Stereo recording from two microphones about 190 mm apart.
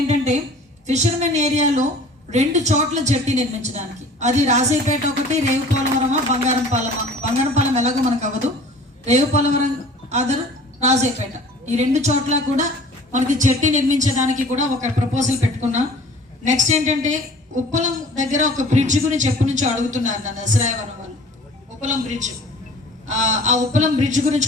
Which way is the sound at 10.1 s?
35° right (ahead or behind).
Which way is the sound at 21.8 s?
40° right (ahead or behind).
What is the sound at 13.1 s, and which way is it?
A woman's voice, 40° right (ahead or behind).